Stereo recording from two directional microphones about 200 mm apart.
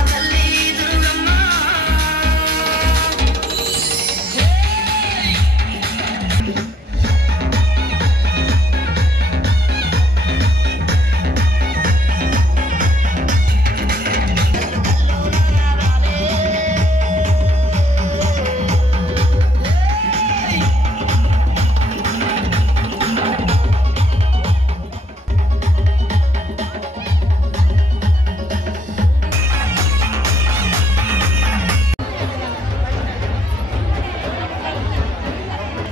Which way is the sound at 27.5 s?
40° right (ahead or behind).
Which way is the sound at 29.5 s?
15° right (ahead or behind).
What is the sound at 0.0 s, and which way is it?
Music, 50° right (ahead or behind).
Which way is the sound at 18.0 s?
35° right (ahead or behind).